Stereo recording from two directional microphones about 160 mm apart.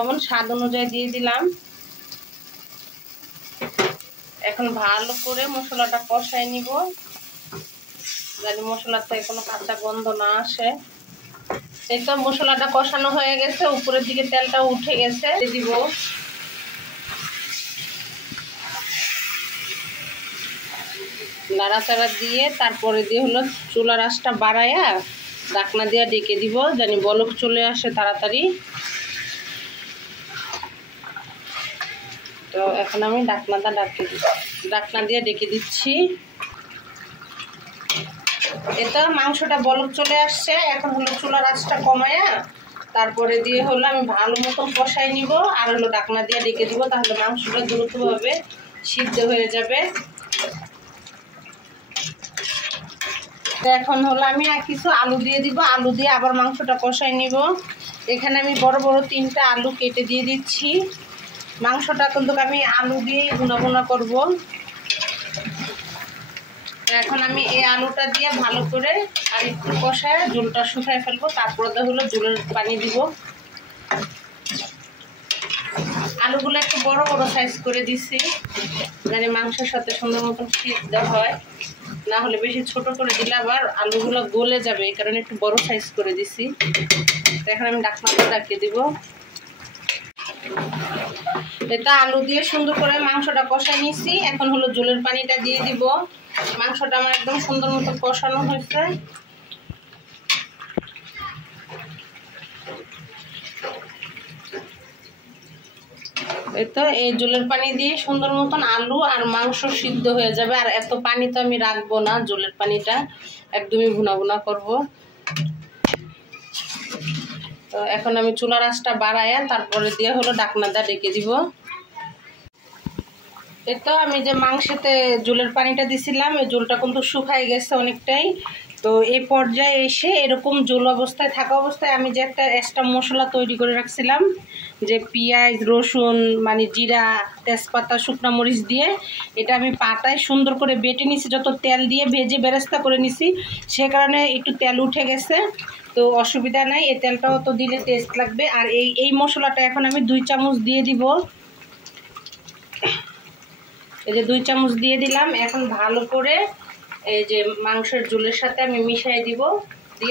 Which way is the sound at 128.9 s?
30° right (ahead or behind).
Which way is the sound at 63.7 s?
30° right (ahead or behind).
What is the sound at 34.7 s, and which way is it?
Speech, 45° right (ahead or behind).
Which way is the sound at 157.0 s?
60° right (ahead or behind).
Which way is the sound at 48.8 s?
60° right (ahead or behind).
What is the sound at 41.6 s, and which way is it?
Speech, 70° right (ahead or behind).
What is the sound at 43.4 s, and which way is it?
Speech, 70° right (ahead or behind).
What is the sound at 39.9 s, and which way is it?
Speech, 60° right (ahead or behind).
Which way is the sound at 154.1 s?
35° right (ahead or behind).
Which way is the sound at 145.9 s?
55° right (ahead or behind).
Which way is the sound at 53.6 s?
25° right (ahead or behind).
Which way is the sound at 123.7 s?
55° right (ahead or behind).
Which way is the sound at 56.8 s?
45° right (ahead or behind).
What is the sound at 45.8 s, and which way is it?
Speech, 65° right (ahead or behind).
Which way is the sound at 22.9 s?
30° right (ahead or behind).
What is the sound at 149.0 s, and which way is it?
Speech, 40° right (ahead or behind).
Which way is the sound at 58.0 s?
30° right (ahead or behind).